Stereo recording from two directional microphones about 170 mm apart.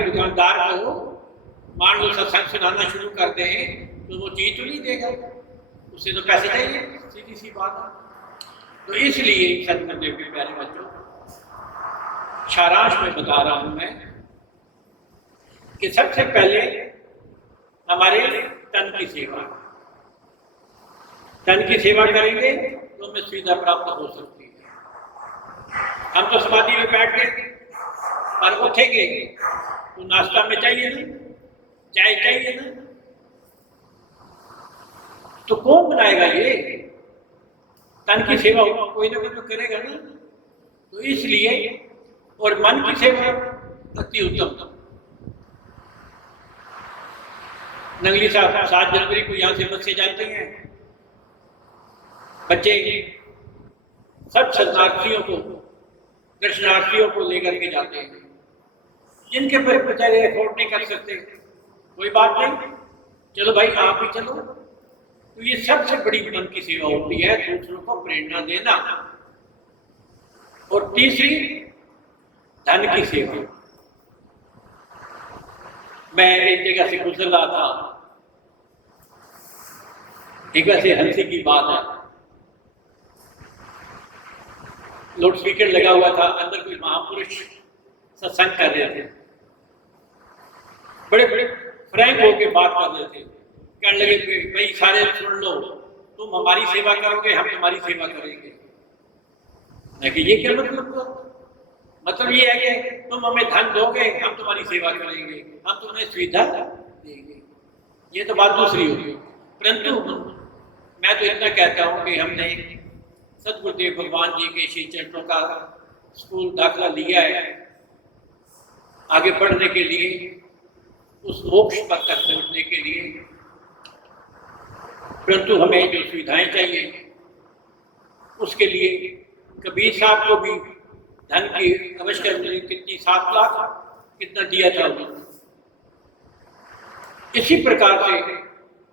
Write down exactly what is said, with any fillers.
दुकानदार को मान लो सत्संग सुनाना शुरू करते हैं तो वो चीज तो नहीं देगा, उससे तो पैसे चाहिए, सीधी सी बात है। तो इसलिए सत्संग के प्यारे बच्चों, सारांश में बता रहा हूं मैं कि सबसे पहले हमारे तन की सेवा, तन की सेवा करेंगे तो हमें सुविधा प्राप्त हो सकती है। हम तो समाधि में बैठ के पर उठेंगे तो नाश्ता में चाहिए ना, चाय चाहिए ना, तो कौन बनाएगा ये? तन की सेवा कोई ना कोई तो करेगा ना। तो इसलिए और मन की सेवा अति उत्तम। नंगली साहब सात जनवरी को यहाँ से बस से जाते हैं, बच्चे सब शरणार्थियों को दर्शनार्थियों को लेकर के जाते हैं, जिनके पर बेचारे अफोर्ड नहीं कर सकते, कोई बात नहीं, चलो भाई आप भी चलो। तो ये सबसे बड़ी मन की सेवा होती है, दूसरों को प्रेरणा देना। और तीसरी धन की सेवा। मैं एक जगह से गुजर रहा था, एक ऐसे हंसी की बात है, लाउड स्पीकर लगा हुआ था, अंदर कोई महापुरुष सत्संग कर रहे थे, बड़े बड़े फ्रैंक होके बात कर रहे थे, कहने लगे भाई सारे सुन लो, तुम हमारी सेवा करोगे, हम तुम्हारी सेवा करेंगे। मैं कि ये क्या मतलब? मतलब ये है कि तुम हमें धन दोगे, हम तुम्हारी सेवा करेंगे, हम तुम्हें सुविधा देंगे। ये तो बात दूसरी होगी। परंतु मैं तो इतना कहता हूँ कि हमने सतगुरुदेव भगवान जी के श्री चरणों का स्कूल दाखिला लिया है आगे बढ़ने के लिए, उस मोक्ष पथ तक पहुँचने के लिए। परंतु हमें जो सुविधाएं चाहिए उसके लिए कबीर साहब को भी धन की आवश्यकता, कितनी सात लाख कितना दिया था। इसी प्रकार से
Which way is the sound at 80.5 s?
50° right (ahead or behind).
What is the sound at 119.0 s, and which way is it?
A man's voice, 50° right (ahead or behind).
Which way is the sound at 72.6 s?
50° right (ahead or behind).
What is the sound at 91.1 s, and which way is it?
A man's voice, 50° right (ahead or behind).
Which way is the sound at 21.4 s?
50° right (ahead or behind).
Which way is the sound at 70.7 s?
50° right (ahead or behind).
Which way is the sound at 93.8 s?
50° right (ahead or behind).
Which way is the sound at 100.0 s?
50° right (ahead or behind).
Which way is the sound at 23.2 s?
50° right (ahead or behind).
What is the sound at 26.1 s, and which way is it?
A man's voice, 50° right (ahead or behind).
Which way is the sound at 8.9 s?
50° right (ahead or behind).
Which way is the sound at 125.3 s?
50° right (ahead or behind).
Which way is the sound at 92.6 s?
50° right (ahead or behind).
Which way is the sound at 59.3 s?
50° right (ahead or behind).